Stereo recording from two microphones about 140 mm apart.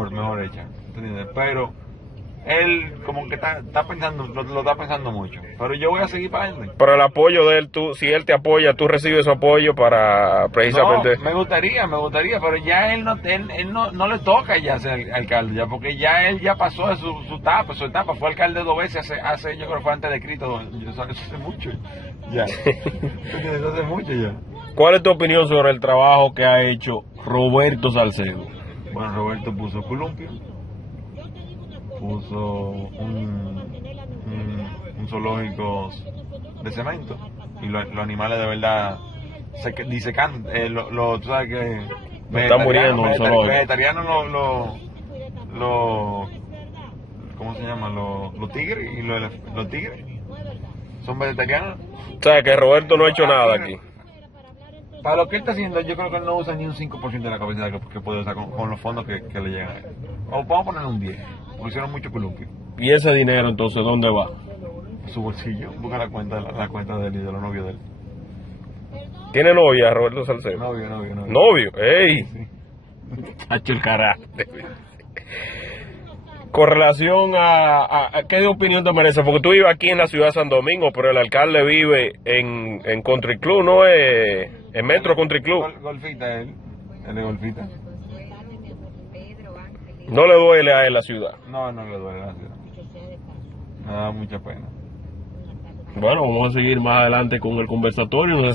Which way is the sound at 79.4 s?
10° left (ahead or behind).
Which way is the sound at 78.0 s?
40° left (ahead or behind).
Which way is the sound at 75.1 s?
10° left (ahead or behind).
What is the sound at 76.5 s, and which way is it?
A man's voice, 20° left (ahead or behind).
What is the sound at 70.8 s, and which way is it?
A man's voice, 10° right (ahead or behind).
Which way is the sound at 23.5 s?
Centre (ahead or behind).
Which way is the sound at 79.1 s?
20° left (ahead or behind).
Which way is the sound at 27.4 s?
30° left (ahead or behind).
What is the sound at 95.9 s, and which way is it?
A man's voice, 40° left (ahead or behind).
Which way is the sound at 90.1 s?
15° left (ahead or behind).